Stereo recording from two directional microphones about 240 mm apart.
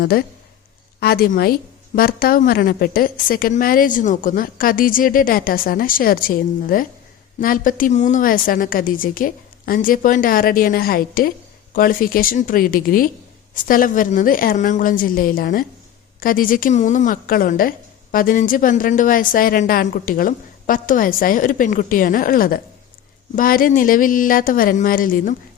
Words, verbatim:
ആദ്യമായി ഭർത്താവ് മരണപ്പെട്ട് സെക്കൻഡ് മാരേജ് നോക്കുന്ന ഖദീജയുടെ ഡാറ്റാസാണ് ഷെയർ ചെയ്യുന്നത്. നാൽപ്പത്തി മൂന്ന് വയസ്സാണ് ഖദീജയ്ക്ക്. അഞ്ച് point ആറടിയാണ് height. Qualification pre degree. സ്ഥലം വരുന്നത് എറണാകുളം ജില്ലയിലാണ്. ഖദീജയ്ക്ക് മൂന്ന് മക്കളുണ്ട്. പതിനഞ്ച് പന്ത്രണ്ട് വയസ്സായ രണ്ട് ആൺകുട്ടികളും പത്ത് വയസ്സായ ഒരു പെൺകുട്ടിയാണ് ഉള്ളത്. ഭാര്യ നിലവിലില്ലാത്ത വരന്മാരിൽ നിന്നും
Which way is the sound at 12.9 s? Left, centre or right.
Left.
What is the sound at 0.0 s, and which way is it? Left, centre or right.
A woman's voice, left.